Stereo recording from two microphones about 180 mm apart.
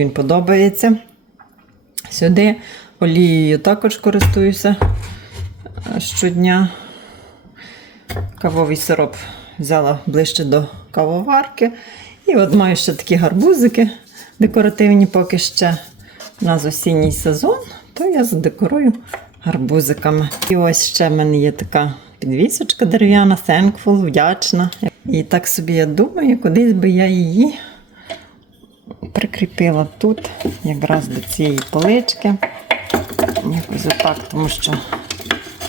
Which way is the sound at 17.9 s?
65° right (ahead or behind).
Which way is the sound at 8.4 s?
65° right (ahead or behind).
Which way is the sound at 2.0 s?
70° right (ahead or behind).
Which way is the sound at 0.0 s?
65° right (ahead or behind).